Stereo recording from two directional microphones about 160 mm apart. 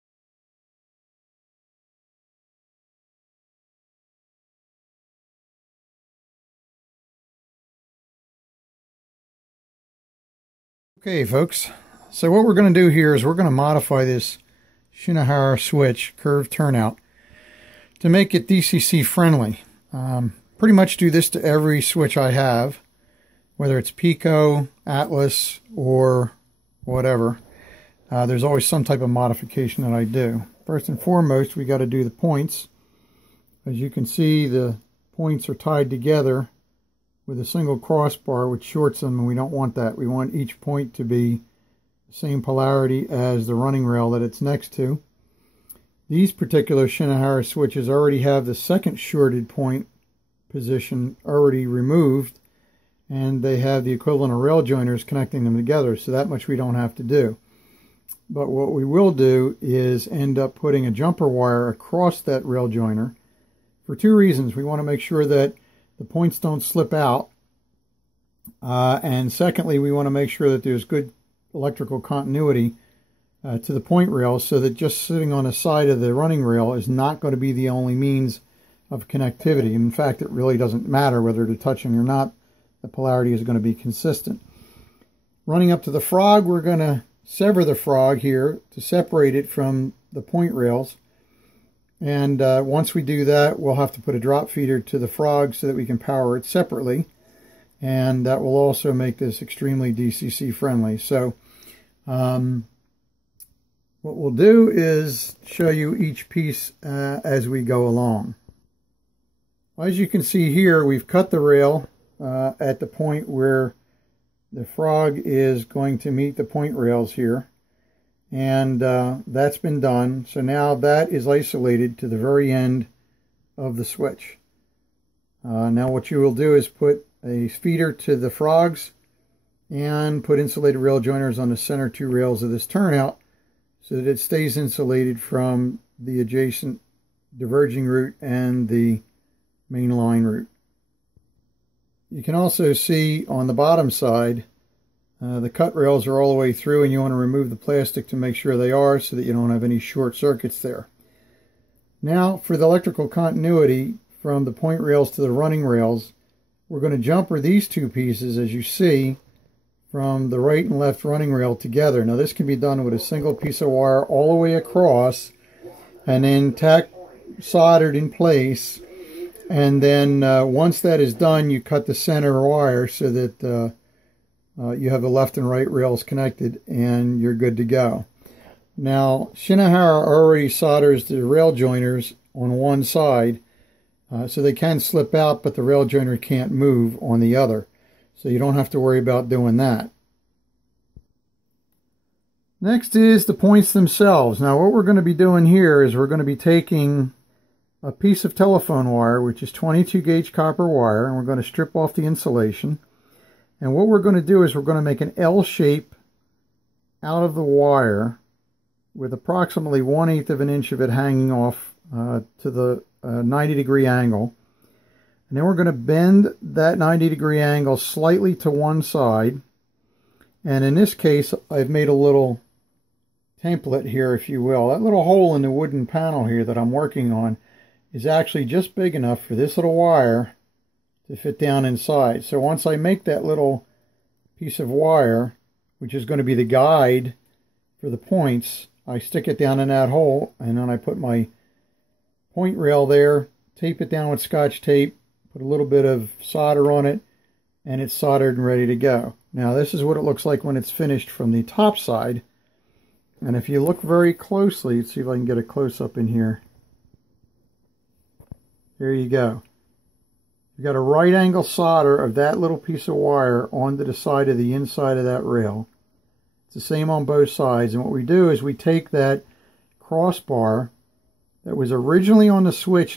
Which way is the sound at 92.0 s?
5° left (ahead or behind).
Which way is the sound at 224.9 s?
20° left (ahead or behind).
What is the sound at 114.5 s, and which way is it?
Speech, centre (ahead or behind).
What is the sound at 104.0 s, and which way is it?
Speech, 10° right (ahead or behind).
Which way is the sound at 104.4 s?
5° left (ahead or behind).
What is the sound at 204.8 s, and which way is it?
Speech, 5° left (ahead or behind).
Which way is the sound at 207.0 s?
5° left (ahead or behind).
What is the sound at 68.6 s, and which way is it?
Speech, 10° left (ahead or behind).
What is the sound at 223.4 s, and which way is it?
Speech, centre (ahead or behind).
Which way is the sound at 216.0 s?
10° left (ahead or behind).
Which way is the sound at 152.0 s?
5° right (ahead or behind).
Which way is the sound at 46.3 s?
10° left (ahead or behind).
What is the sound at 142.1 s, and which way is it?
Speech, centre (ahead or behind).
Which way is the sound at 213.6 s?
Centre (ahead or behind).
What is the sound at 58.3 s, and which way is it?
Speech, 5° left (ahead or behind).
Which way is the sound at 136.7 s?
5° right (ahead or behind).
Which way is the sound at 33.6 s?
10° left (ahead or behind).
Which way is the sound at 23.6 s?
10° left (ahead or behind).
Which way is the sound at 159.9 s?
Centre (ahead or behind).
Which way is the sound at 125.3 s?
Centre (ahead or behind).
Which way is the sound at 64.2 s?
10° left (ahead or behind).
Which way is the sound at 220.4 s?
10° left (ahead or behind).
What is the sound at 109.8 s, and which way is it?
Speech, 5° left (ahead or behind).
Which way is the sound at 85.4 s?
15° left (ahead or behind).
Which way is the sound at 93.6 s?
5° left (ahead or behind).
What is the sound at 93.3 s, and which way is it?
Speech, 15° right (ahead or behind).